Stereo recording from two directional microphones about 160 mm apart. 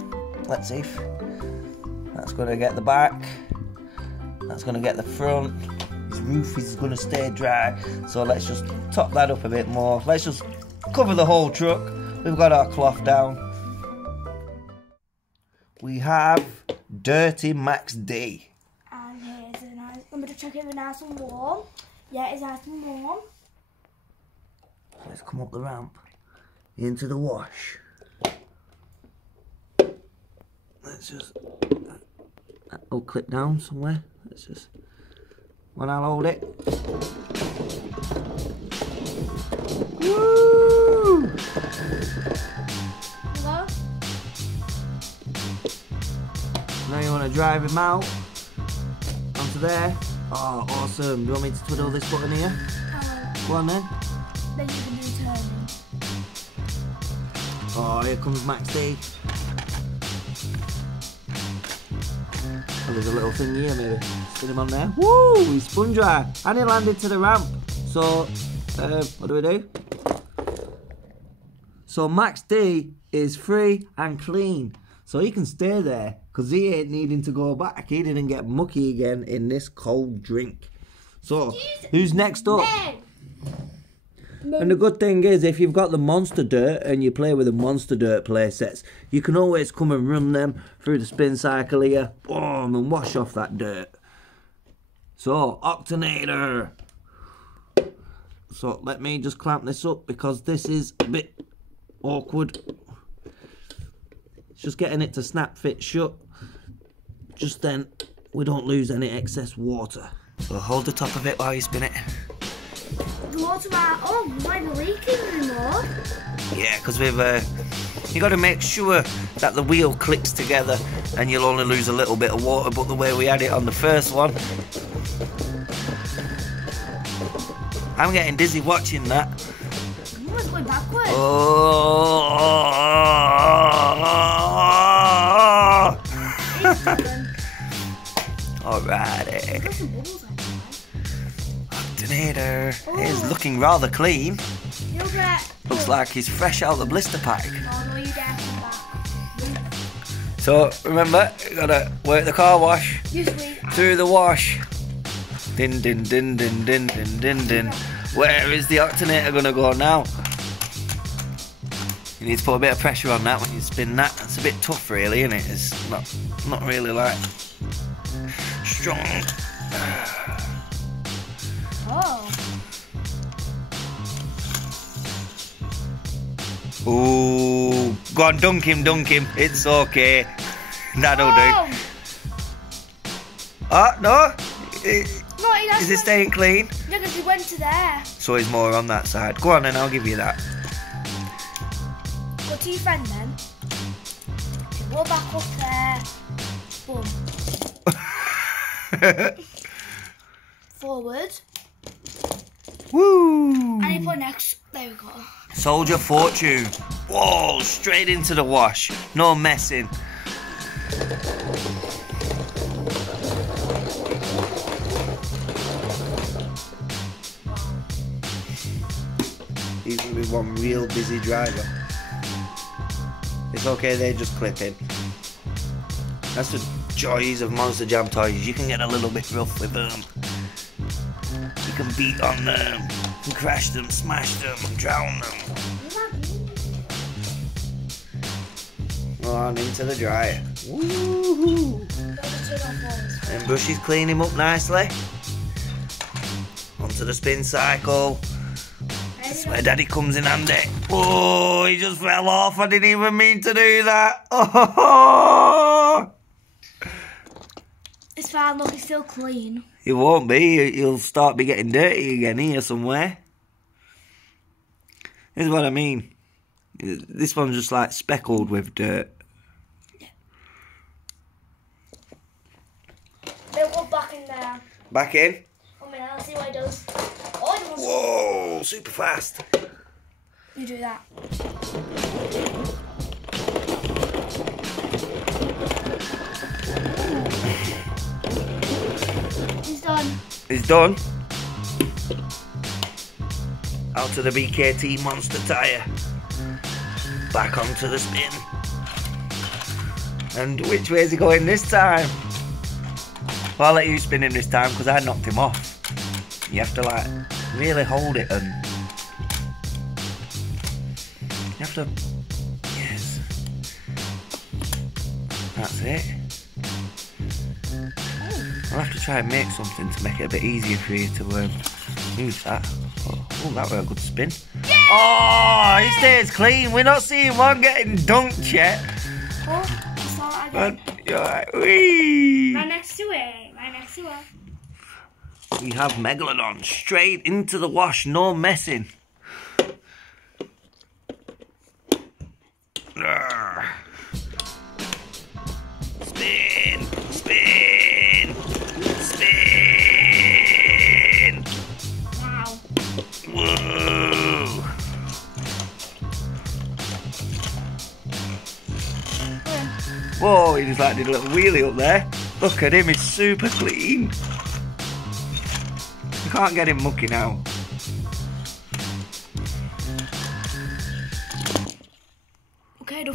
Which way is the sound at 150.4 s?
10° left (ahead or behind).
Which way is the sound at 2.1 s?
10° left (ahead or behind).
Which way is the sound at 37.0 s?
Centre (ahead or behind).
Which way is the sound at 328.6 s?
Centre (ahead or behind).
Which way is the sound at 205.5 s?
5° right (ahead or behind).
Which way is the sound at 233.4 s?
15° left (ahead or behind).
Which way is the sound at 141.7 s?
Centre (ahead or behind).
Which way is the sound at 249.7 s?
15° right (ahead or behind).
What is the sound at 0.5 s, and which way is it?
Speech, 5° left (ahead or behind).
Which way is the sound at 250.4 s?
20° right (ahead or behind).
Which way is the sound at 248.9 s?
Centre (ahead or behind).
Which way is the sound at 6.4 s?
15° left (ahead or behind).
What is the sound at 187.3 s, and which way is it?
A woman's voice, 55° right (ahead or behind).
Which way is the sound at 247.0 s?
10° right (ahead or behind).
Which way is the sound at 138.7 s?
Centre (ahead or behind).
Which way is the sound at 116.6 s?
5° right (ahead or behind).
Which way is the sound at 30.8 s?
5° right (ahead or behind).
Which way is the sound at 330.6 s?
Centre (ahead or behind).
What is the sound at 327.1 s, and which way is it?
Speech, 20° right (ahead or behind).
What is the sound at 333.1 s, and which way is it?
A woman's voice, 50° right (ahead or behind).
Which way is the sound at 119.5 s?
10° left (ahead or behind).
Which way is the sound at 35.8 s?
10° right (ahead or behind).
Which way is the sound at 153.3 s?
Centre (ahead or behind).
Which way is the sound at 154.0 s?
Centre (ahead or behind).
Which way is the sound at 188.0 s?
Centre (ahead or behind).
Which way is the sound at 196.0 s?
Centre (ahead or behind).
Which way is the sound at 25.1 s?
15° right (ahead or behind).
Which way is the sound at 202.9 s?
5° left (ahead or behind).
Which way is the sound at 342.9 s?
Centre (ahead or behind).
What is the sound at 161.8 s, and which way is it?
Speech, centre (ahead or behind).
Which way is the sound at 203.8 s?
65° right (ahead or behind).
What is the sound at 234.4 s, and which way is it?
Speech, centre (ahead or behind).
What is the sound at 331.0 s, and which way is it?
Speech, 15° right (ahead or behind).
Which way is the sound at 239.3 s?
Centre (ahead or behind).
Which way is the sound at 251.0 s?
20° right (ahead or behind).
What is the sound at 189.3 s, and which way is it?
Music, 5° right (ahead or behind).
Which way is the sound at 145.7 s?
Centre (ahead or behind).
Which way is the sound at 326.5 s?
20° right (ahead or behind).